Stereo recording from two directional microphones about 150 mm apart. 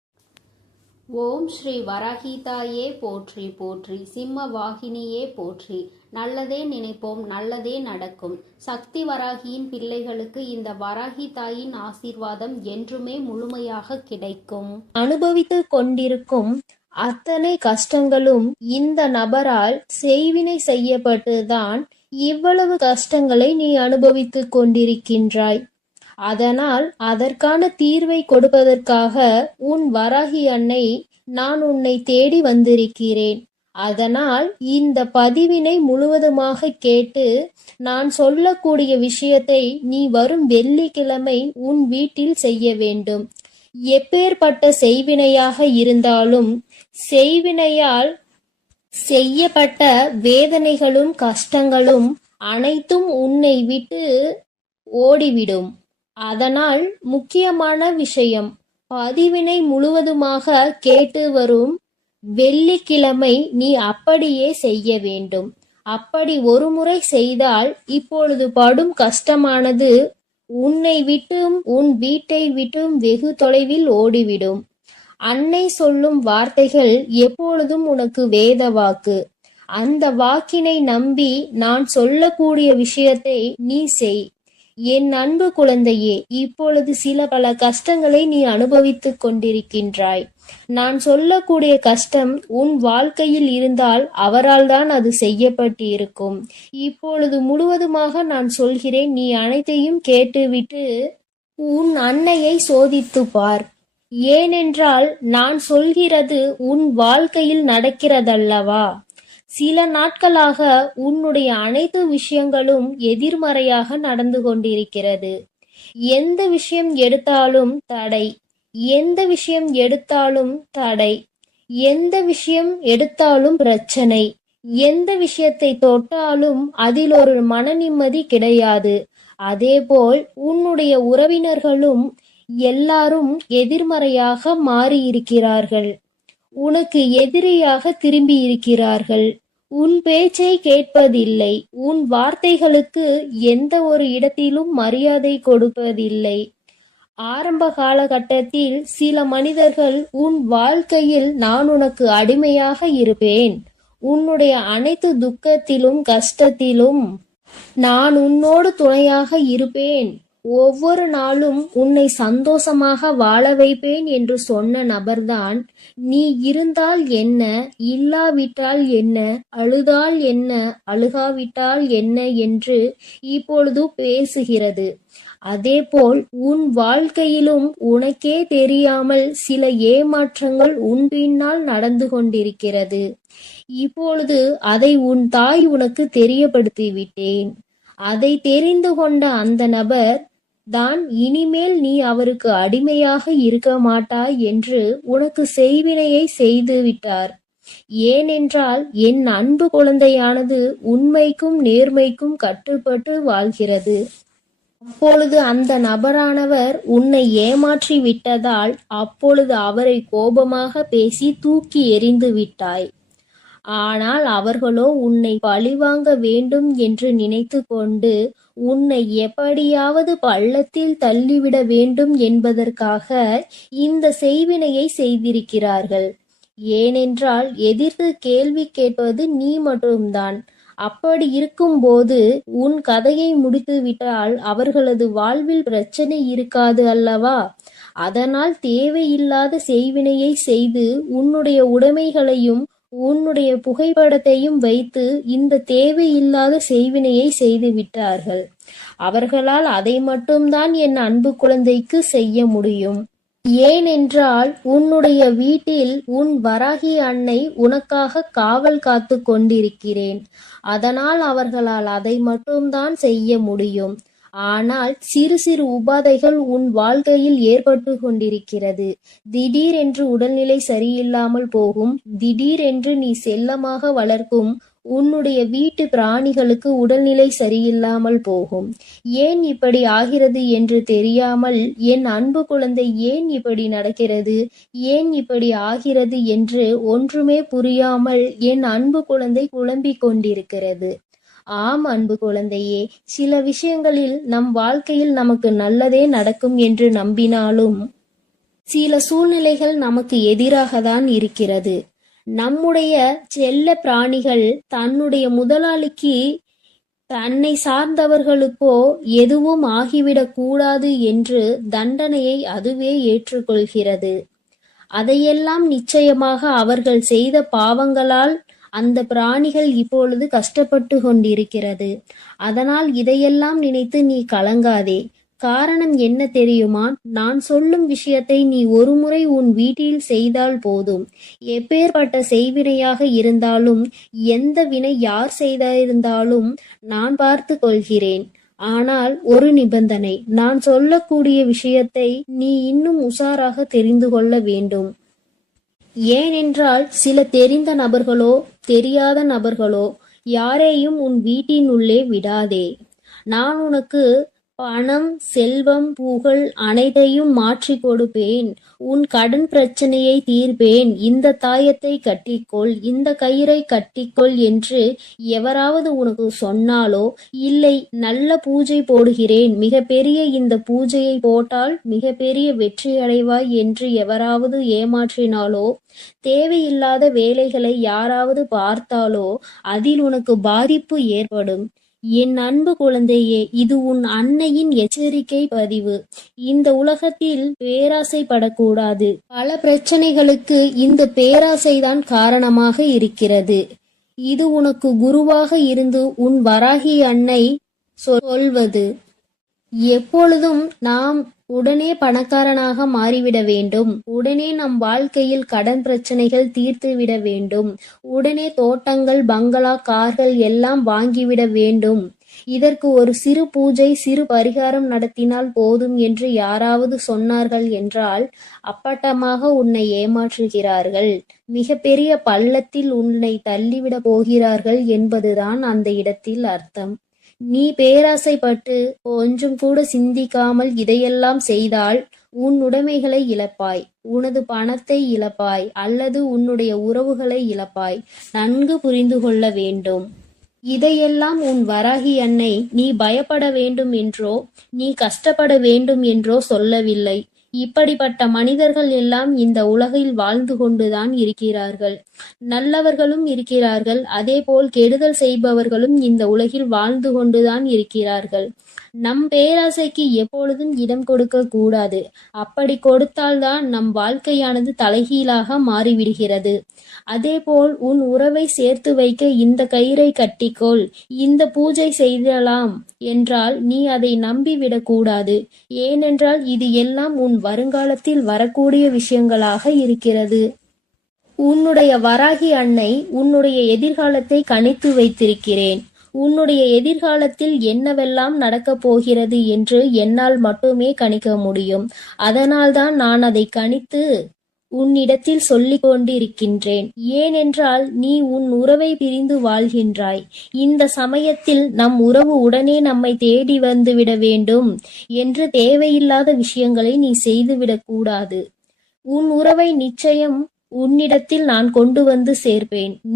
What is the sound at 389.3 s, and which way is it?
A child's voice, 25° left (ahead or behind).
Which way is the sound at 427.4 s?
5° left (ahead or behind).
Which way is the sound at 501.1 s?
35° left (ahead or behind).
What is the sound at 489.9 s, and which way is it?
A woman's voice, 25° left (ahead or behind).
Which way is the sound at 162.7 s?
25° left (ahead or behind).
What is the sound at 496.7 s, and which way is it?
A woman's voice, 35° left (ahead or behind).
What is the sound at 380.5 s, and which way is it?
Speech, 55° left (ahead or behind).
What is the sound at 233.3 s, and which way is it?
A woman's voice, 30° left (ahead or behind).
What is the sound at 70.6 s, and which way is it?
Speech, 30° left (ahead or behind).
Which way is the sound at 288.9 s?
10° left (ahead or behind).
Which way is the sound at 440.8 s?
25° left (ahead or behind).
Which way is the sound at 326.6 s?
30° left (ahead or behind).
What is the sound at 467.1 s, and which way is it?
A woman's voice, 25° left (ahead or behind).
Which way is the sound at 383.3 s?
50° left (ahead or behind).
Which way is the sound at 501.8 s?
20° left (ahead or behind).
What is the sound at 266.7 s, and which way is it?
A woman's voice, 30° left (ahead or behind).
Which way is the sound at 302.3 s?
20° left (ahead or behind).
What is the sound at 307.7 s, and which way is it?
Speech, 20° left (ahead or behind).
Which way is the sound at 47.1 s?
35° left (ahead or behind).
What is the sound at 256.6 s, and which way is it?
A woman's voice, 30° left (ahead or behind).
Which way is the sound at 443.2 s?
25° left (ahead or behind).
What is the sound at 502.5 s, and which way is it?
A woman's voice, 40° left (ahead or behind).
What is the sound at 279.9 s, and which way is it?
A woman's voice, 30° left (ahead or behind).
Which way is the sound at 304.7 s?
20° left (ahead or behind).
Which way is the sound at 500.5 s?
50° left (ahead or behind).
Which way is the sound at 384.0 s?
30° left (ahead or behind).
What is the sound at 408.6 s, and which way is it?
Speech, 25° left (ahead or behind).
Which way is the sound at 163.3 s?
30° left (ahead or behind).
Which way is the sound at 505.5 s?
45° left (ahead or behind).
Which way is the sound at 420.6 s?
30° left (ahead or behind).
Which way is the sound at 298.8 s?
25° left (ahead or behind).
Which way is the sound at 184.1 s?
35° left (ahead or behind).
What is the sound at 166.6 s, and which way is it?
A woman's voice, 30° left (ahead or behind).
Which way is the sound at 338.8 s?
30° left (ahead or behind).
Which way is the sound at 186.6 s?
25° left (ahead or behind).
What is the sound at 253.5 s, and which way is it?
A woman's voice, 25° left (ahead or behind).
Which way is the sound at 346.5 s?
25° left (ahead or behind).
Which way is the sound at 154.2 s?
30° left (ahead or behind).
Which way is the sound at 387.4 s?
50° left (ahead or behind).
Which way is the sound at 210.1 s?
25° left (ahead or behind).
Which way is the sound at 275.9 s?
25° left (ahead or behind).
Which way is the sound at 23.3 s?
30° left (ahead or behind).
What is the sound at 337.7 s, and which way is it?
Speech, 40° left (ahead or behind).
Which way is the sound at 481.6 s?
20° left (ahead or behind).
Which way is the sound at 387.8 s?
25° left (ahead or behind).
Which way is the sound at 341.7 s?
45° left (ahead or behind).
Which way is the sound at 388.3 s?
35° left (ahead or behind).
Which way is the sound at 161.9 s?
35° left (ahead or behind).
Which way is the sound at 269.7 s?
25° left (ahead or behind).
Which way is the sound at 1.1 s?
30° left (ahead or behind).